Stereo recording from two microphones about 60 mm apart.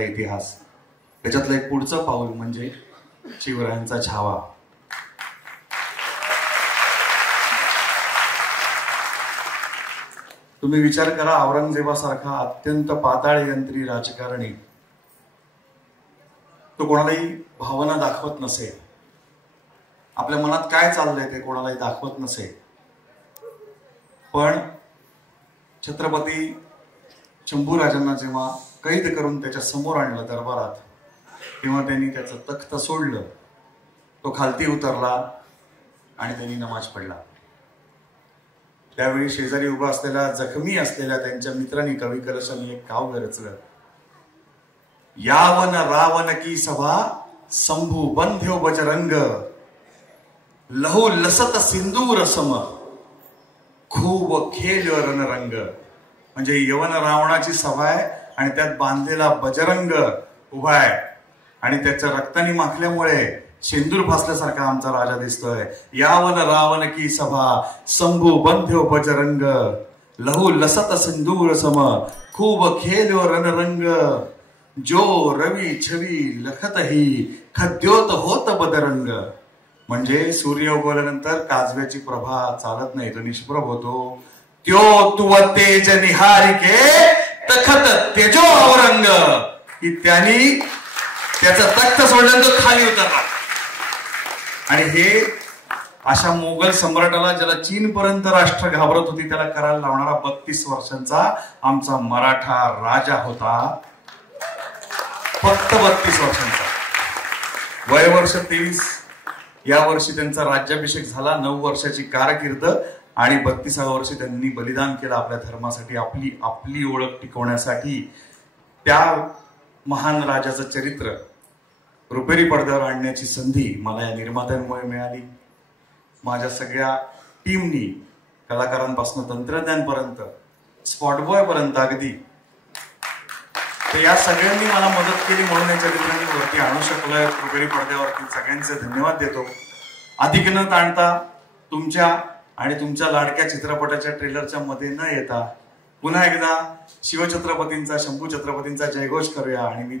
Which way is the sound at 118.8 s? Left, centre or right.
Right.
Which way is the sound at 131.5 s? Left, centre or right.
Left.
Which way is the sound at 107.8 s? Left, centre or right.
Left.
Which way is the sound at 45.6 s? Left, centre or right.
Left.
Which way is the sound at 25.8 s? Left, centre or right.
Left.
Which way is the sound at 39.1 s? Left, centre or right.
Left.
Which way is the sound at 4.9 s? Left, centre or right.
Centre.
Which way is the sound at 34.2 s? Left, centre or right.
Left.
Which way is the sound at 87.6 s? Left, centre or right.
Left.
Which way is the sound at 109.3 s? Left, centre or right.
Centre.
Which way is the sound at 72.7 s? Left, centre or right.
Left.